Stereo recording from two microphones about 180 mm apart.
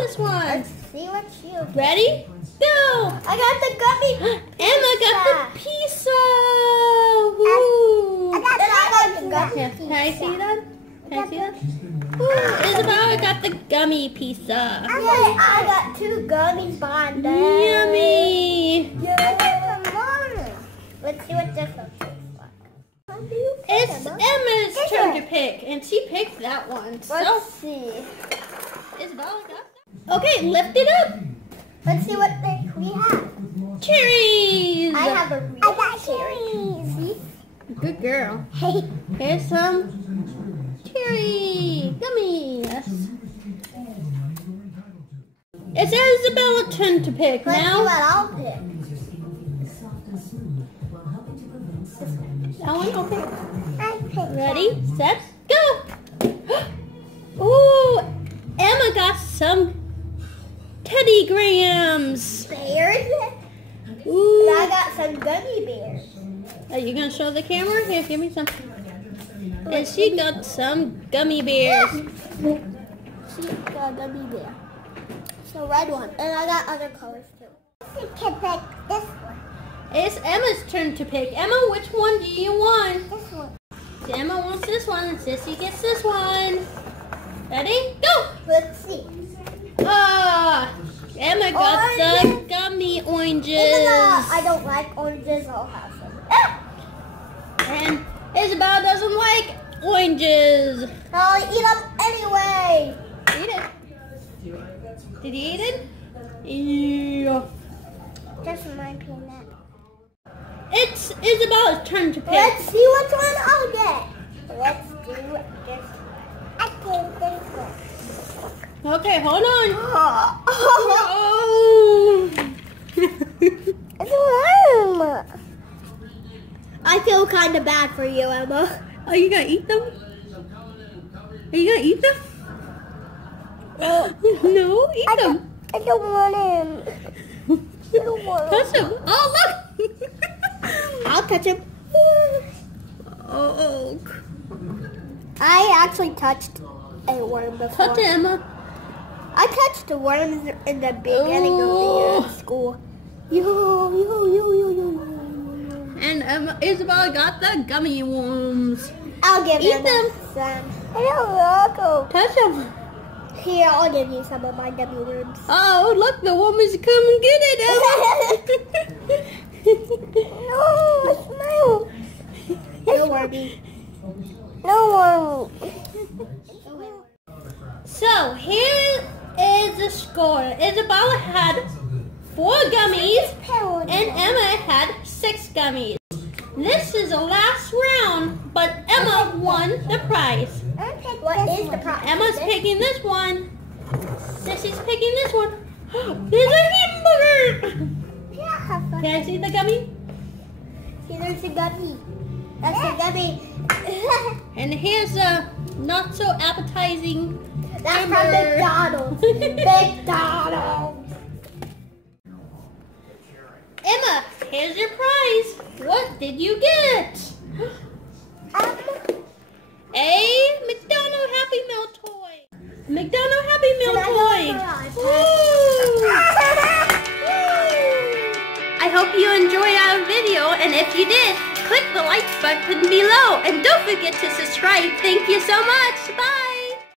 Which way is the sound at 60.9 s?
35° left (ahead or behind).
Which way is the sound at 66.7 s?
30° left (ahead or behind).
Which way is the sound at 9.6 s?
25° left (ahead or behind).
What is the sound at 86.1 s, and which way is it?
A woman's voice, 30° left (ahead or behind).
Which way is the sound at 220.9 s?
40° left (ahead or behind).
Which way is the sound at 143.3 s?
55° left (ahead or behind).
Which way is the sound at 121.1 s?
30° left (ahead or behind).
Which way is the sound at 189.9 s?
35° left (ahead or behind).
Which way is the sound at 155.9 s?
55° left (ahead or behind).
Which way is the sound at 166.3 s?
35° left (ahead or behind).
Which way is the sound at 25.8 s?
35° left (ahead or behind).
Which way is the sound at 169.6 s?
25° left (ahead or behind).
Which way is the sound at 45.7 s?
35° left (ahead or behind).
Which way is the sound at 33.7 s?
30° left (ahead or behind).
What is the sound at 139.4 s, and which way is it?
Laughter, 55° left (ahead or behind).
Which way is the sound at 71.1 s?
35° left (ahead or behind).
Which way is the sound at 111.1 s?
30° left (ahead or behind).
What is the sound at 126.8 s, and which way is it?
A woman's voice, 35° right (ahead or behind).